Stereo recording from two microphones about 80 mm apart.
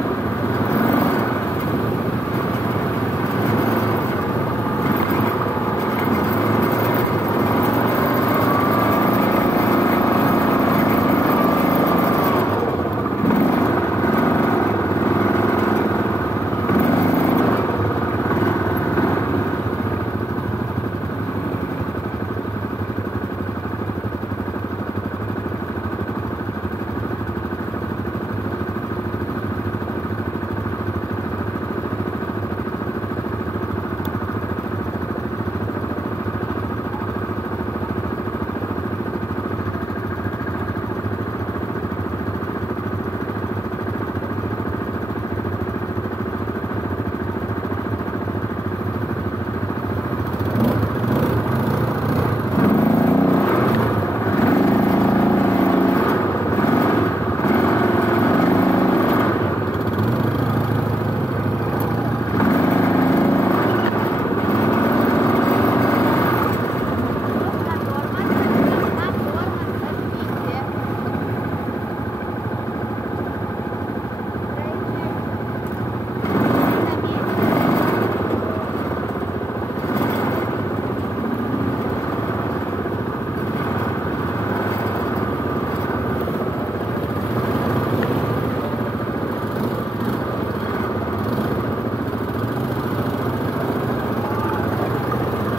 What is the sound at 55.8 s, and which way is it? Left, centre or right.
Vehicle, left.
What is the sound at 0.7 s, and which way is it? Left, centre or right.
Vehicle, left.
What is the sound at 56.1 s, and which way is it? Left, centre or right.
Vehicle, left.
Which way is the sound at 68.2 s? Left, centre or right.
Left.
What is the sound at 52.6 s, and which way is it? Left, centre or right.
Vehicle, left.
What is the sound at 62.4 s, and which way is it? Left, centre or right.
Vehicle, left.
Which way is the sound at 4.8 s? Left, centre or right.
Left.